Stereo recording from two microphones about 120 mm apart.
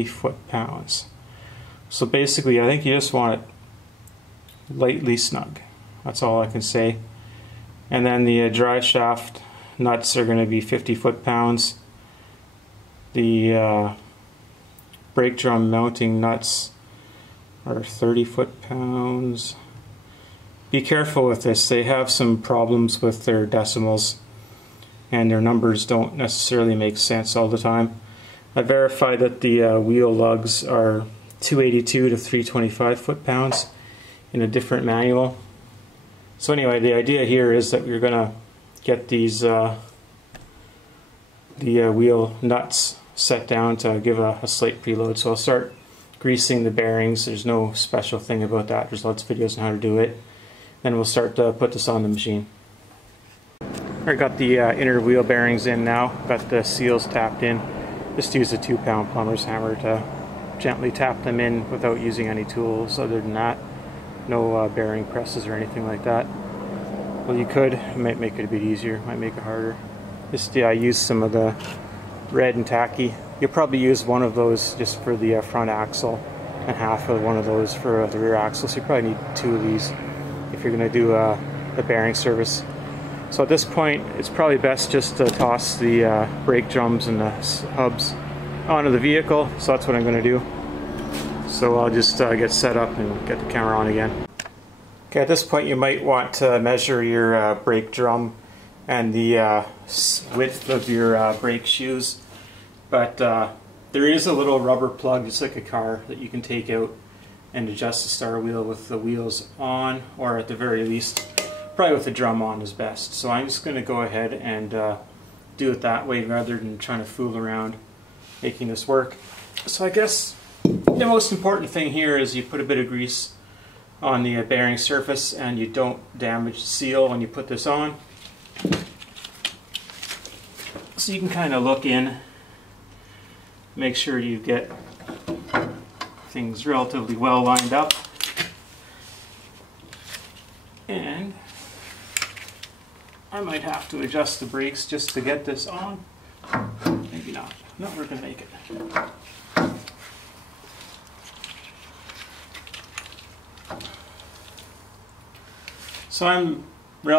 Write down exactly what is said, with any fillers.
foot-pounds. So basically, I think you just want it lightly snug. That's all I can say. And then the uh, dry shaft nuts are going to be fifty foot-pounds. The uh, brake drum mounting nuts are thirty foot-pounds. Be careful with this. They have some problems with their decimals, and their numbers don't necessarily make sense all the time. I verified that the uh, wheel lugs are two eighty-two to three twenty-five foot-pounds in a different manual. So anyway, the idea here is that we're going to get these uh, the uh, wheel nuts set down to give a, a slight preload. So I'll start greasing the bearings. There's no special thing about that. There's lots of videos on how to do it. Then we'll start to put this on the machine. I got the uh, inner wheel bearings in now. Got the seals tapped in. Just use a two pound plumber's hammer to gently tap them in without using any tools other than that. No uh, bearing presses or anything like that. Well, you could. It might make it a bit easier. Might make it harder. Just yeah, use some of the red and tacky. You'll probably use one of those just for the uh, front axle and half of one of those for uh, the rear axle. So you probably need two of these if you're going to do uh, a bearing service. So at this point, it's probably best just to toss the uh, brake drums and the hubs onto the vehicle. So that's what I'm going to do. So I'll just uh, get set up and get the camera on again. Okay, at this point you might want to measure your uh, brake drum and the uh, width of your uh, brake shoes. But uh, there is a little rubber plug, just like a car, that you can take out and adjust the star wheel with the wheels on, or at the very least, probably with the drum on is best. So I'm just going to go ahead and uh, do it that way rather than trying to fool around making this work. So I guess the most important thing here is you put a bit of grease on the bearing surface and you don't damage the seal when you put this on. So you can kind of look in, make sure you get things relatively well lined up, and I might have to adjust the brakes just to get this on. Maybe not. No, we're going to make it. So I'm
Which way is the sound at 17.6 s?
30° left (ahead or behind).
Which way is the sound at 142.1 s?
Centre (ahead or behind).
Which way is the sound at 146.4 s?
5° right (ahead or behind).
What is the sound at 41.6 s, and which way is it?
Speech, 30° left (ahead or behind).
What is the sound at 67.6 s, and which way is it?
Speech, 5° right (ahead or behind).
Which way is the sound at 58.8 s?
Centre (ahead or behind).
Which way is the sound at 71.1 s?
20° right (ahead or behind).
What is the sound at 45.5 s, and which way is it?
Speech, 30° left (ahead or behind).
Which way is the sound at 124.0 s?
35° right (ahead or behind).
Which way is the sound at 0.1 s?
25° left (ahead or behind).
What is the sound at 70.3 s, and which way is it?
Speech, 10° right (ahead or behind).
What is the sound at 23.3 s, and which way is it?
Speech, 25° left (ahead or behind).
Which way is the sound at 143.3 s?
10° right (ahead or behind).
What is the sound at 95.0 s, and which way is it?
Speech, 20° right (ahead or behind).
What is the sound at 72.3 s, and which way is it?
Speech, 10° right (ahead or behind).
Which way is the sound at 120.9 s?
20° right (ahead or behind).